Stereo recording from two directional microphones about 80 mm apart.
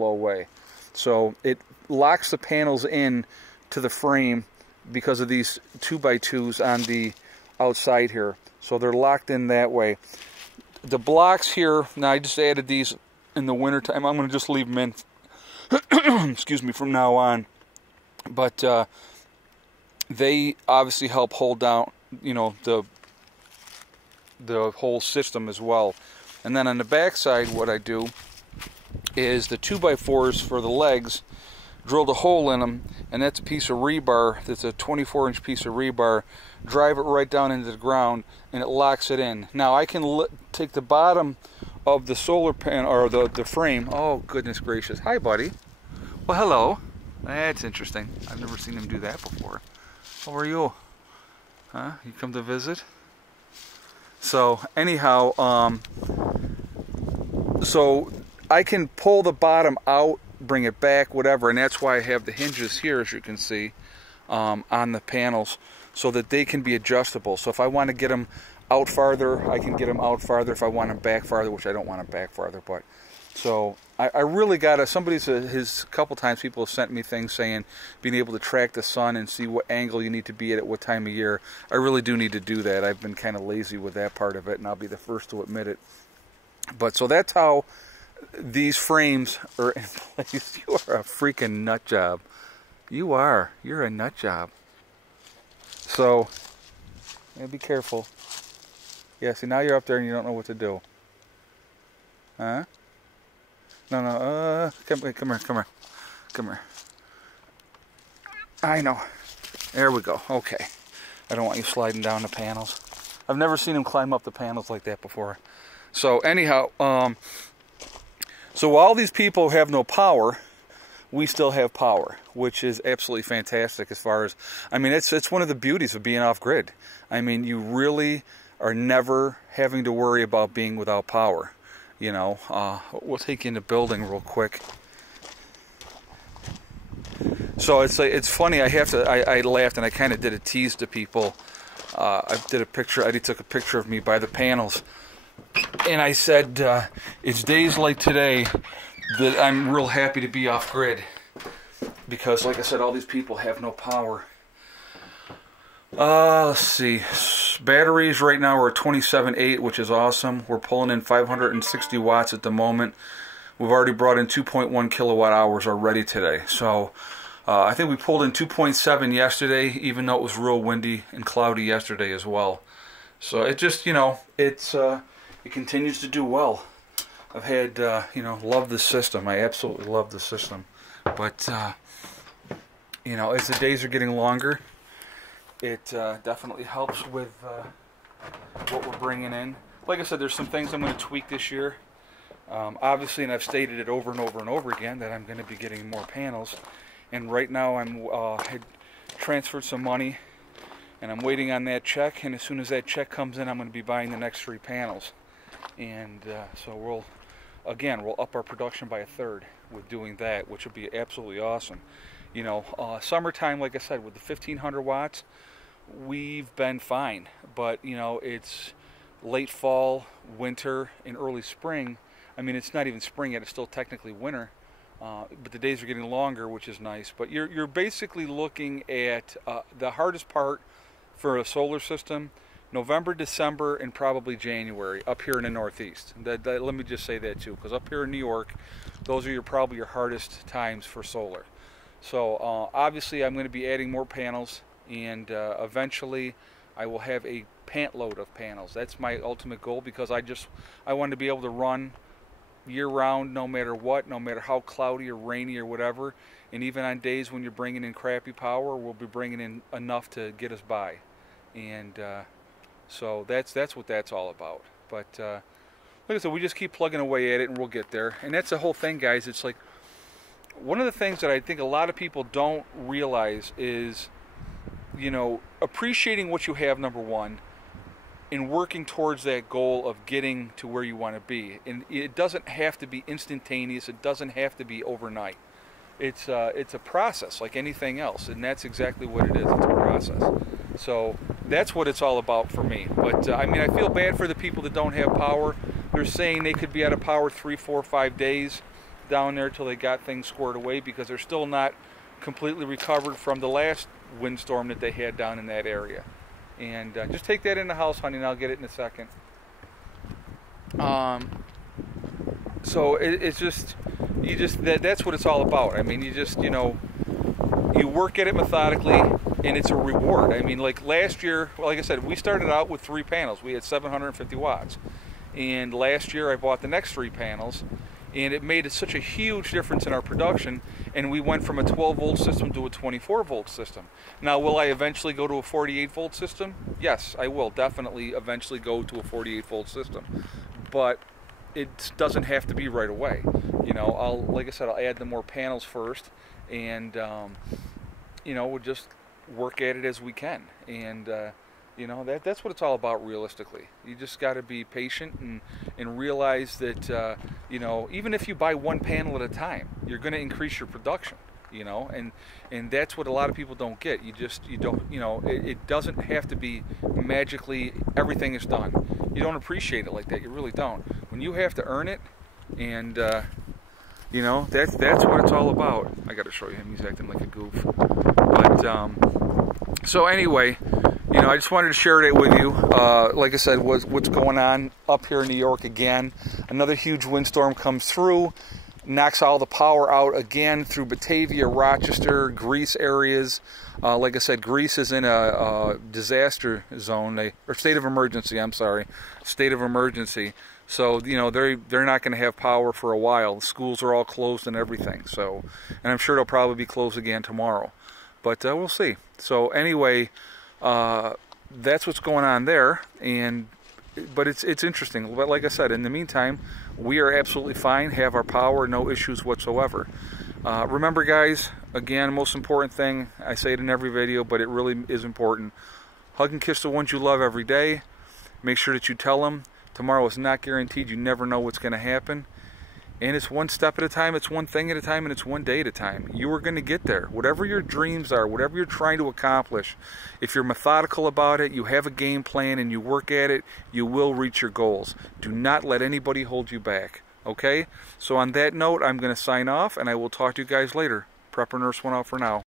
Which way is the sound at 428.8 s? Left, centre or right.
Right.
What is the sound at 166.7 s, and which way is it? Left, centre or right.
Speech, right.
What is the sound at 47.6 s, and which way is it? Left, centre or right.
Speech, centre.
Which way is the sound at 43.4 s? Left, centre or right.
Right.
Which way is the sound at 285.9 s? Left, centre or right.
Centre.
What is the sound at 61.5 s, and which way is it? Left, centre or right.
Speech, right.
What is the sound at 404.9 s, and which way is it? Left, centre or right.
Speech, right.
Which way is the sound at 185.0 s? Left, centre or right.
Right.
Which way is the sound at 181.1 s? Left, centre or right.
Right.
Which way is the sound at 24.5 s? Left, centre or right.
Centre.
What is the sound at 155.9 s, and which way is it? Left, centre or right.
Speech, right.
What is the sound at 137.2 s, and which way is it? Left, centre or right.
Speech, right.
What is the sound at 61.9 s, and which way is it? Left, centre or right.
Speech, centre.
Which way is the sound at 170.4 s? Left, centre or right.
Right.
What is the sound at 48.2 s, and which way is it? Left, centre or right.
Speech, centre.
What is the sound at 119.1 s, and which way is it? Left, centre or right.
Speech, right.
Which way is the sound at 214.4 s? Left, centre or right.
Centre.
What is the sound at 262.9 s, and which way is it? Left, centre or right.
Speech, centre.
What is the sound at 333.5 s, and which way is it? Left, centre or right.
Speech, centre.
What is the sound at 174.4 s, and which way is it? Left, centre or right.
Speech, right.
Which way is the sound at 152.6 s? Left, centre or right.
Right.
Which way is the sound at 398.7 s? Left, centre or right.
Right.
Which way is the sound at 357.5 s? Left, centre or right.
Centre.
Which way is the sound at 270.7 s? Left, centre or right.
Centre.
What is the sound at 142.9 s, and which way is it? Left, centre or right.
Speech, right.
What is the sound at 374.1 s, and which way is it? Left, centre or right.
Speech, right.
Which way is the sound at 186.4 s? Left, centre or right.
Right.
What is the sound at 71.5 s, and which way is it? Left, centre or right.
Speech, right.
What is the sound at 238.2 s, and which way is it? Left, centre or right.
Speech, centre.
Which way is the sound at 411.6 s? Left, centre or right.
Right.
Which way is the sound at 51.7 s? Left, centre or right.
Centre.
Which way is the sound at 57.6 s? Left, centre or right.
Right.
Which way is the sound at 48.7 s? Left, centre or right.
Right.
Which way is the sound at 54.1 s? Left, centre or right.
Right.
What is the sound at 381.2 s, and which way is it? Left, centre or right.
Speech, right.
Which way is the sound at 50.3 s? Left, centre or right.
Right.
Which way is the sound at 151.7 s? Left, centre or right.
Right.